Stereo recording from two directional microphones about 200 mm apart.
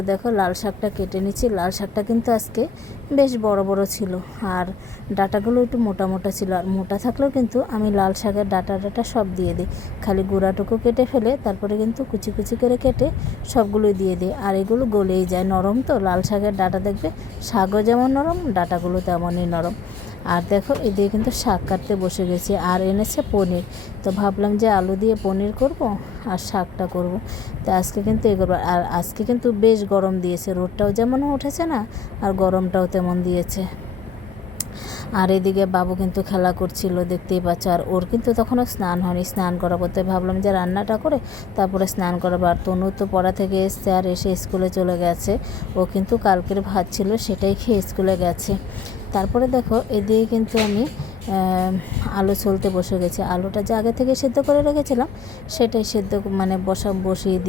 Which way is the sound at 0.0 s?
15° left (ahead or behind).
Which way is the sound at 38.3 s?
15° left (ahead or behind).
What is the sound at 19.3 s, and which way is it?
A woman's voice, 15° left (ahead or behind).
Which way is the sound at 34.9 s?
20° left (ahead or behind).